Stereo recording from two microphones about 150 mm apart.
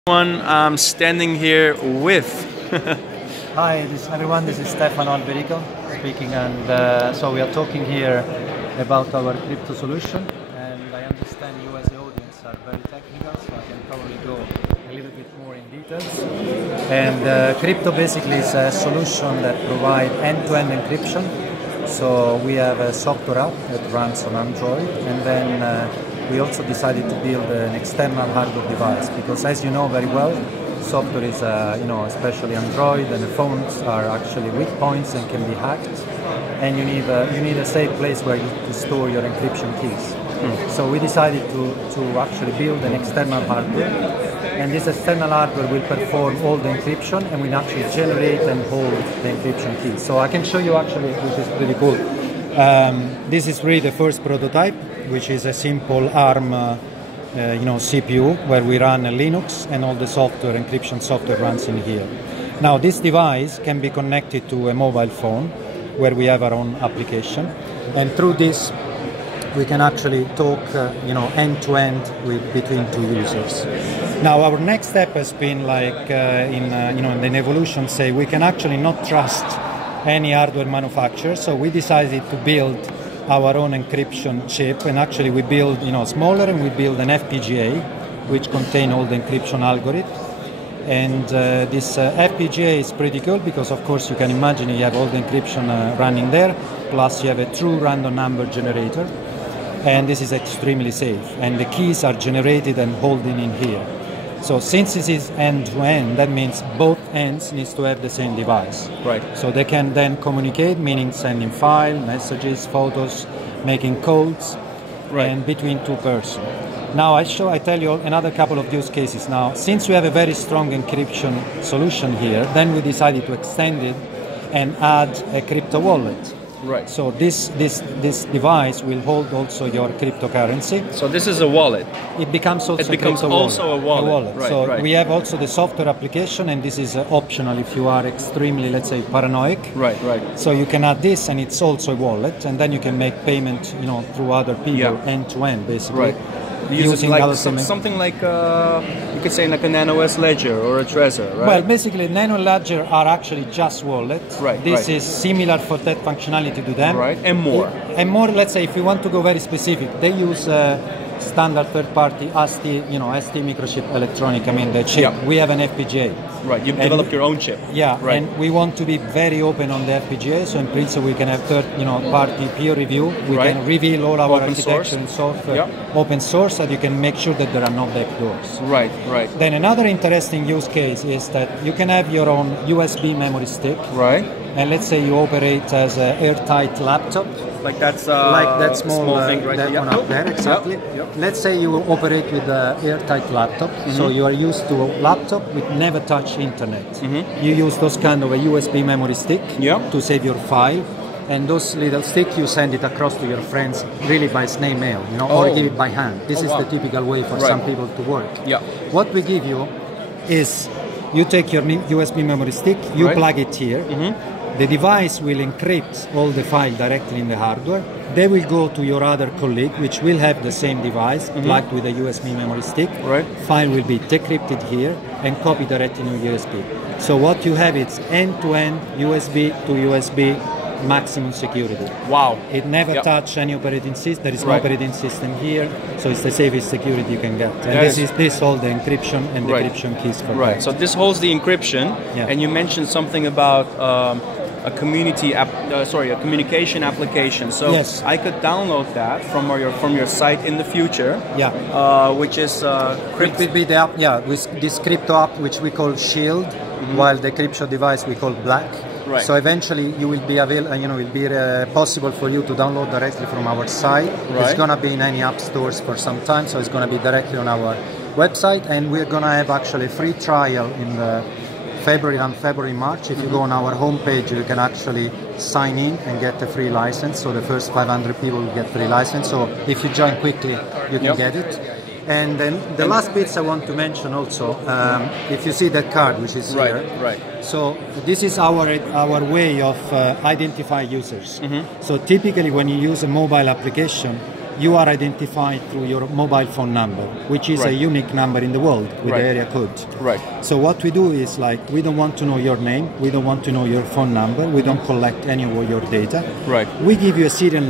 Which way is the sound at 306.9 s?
60° right (ahead or behind).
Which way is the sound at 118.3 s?
45° right (ahead or behind).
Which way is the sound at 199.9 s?
45° right (ahead or behind).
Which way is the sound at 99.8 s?
50° right (ahead or behind).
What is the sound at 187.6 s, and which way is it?
Speech, 20° left (ahead or behind).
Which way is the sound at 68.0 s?
35° right (ahead or behind).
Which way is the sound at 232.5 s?
60° right (ahead or behind).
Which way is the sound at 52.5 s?
45° right (ahead or behind).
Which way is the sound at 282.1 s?
20° right (ahead or behind).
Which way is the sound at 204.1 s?
25° right (ahead or behind).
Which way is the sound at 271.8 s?
25° right (ahead or behind).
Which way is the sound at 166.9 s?
15° left (ahead or behind).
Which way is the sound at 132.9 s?
10° left (ahead or behind).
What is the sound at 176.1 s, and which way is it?
Speech, 40° right (ahead or behind).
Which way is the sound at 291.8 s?
50° right (ahead or behind).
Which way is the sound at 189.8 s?
20° right (ahead or behind).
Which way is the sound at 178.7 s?
15° left (ahead or behind).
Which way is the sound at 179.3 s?
45° right (ahead or behind).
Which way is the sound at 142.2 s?
40° right (ahead or behind).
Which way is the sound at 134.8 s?
45° right (ahead or behind).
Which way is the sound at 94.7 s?
40° right (ahead or behind).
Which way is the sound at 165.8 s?
35° right (ahead or behind).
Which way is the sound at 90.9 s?
45° right (ahead or behind).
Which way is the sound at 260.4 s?
25° right (ahead or behind).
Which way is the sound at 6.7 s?
Centre (ahead or behind).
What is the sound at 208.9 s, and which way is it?
Speech, 30° right (ahead or behind).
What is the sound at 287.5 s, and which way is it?
A man's voice, 30° right (ahead or behind).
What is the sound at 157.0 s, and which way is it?
Speech, 15° left (ahead or behind).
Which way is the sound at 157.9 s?
45° right (ahead or behind).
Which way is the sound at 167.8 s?
45° right (ahead or behind).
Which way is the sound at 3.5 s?
20° right (ahead or behind).